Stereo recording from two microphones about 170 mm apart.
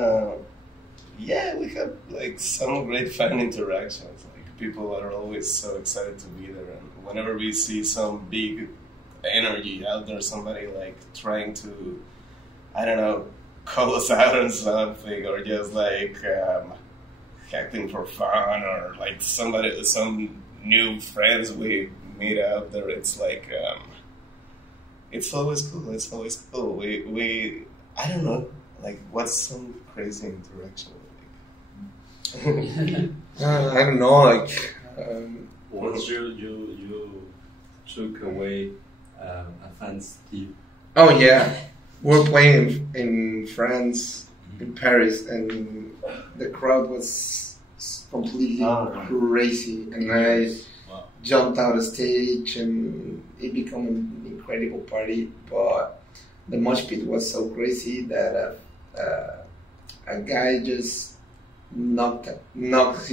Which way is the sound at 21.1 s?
20° right (ahead or behind).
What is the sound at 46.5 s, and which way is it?
A man's voice, 10° left (ahead or behind).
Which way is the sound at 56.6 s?
5° left (ahead or behind).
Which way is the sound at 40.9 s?
Centre (ahead or behind).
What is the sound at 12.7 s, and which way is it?
A man's voice, centre (ahead or behind).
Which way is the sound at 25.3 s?
5° right (ahead or behind).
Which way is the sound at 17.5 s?
5° right (ahead or behind).